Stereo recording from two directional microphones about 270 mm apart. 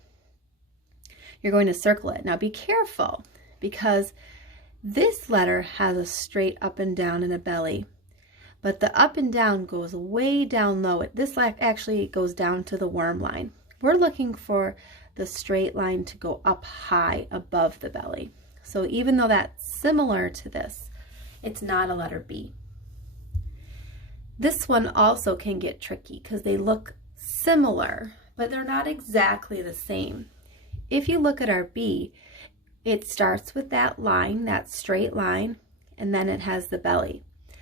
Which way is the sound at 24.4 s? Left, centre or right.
Right.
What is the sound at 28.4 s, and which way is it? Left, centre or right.
Speech, right.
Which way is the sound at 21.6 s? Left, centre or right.
Right.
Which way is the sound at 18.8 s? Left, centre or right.
Right.